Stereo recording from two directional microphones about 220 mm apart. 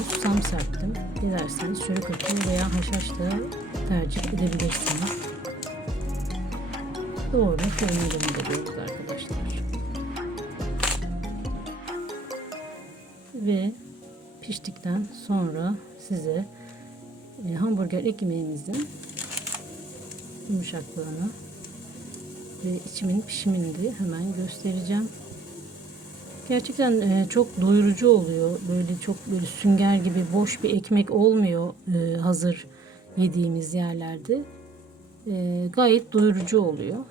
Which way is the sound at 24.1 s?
15° right (ahead or behind).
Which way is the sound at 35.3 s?
15° right (ahead or behind).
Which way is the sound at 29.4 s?
15° right (ahead or behind).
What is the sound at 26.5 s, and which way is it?
Speech, 15° right (ahead or behind).